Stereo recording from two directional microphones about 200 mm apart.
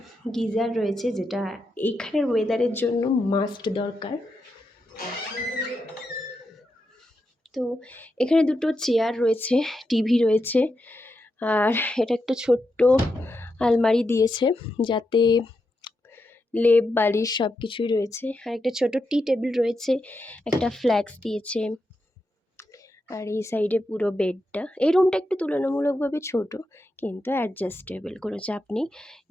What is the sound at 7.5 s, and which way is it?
Speech, 5° left (ahead or behind).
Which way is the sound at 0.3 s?
Centre (ahead or behind).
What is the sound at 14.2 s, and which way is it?
Speech, 20° left (ahead or behind).